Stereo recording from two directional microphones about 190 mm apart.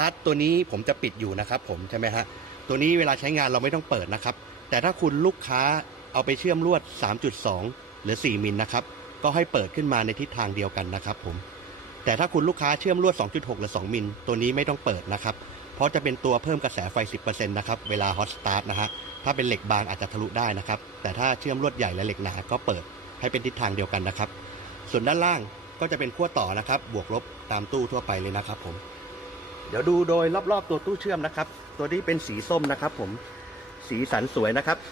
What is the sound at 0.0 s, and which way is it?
A man's voice, 55° right (ahead or behind).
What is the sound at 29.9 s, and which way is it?
Speech, 5° right (ahead or behind).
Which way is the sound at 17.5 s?
40° right (ahead or behind).